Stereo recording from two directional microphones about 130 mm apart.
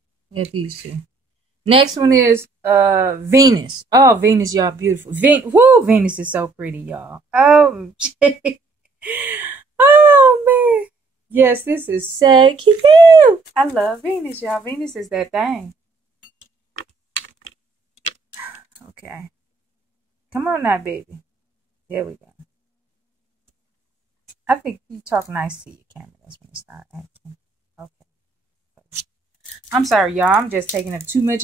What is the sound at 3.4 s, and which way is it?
Speech, 30° right (ahead or behind).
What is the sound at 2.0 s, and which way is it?
Speech, 25° right (ahead or behind).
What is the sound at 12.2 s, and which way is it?
Speech, 35° right (ahead or behind).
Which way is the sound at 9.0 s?
15° right (ahead or behind).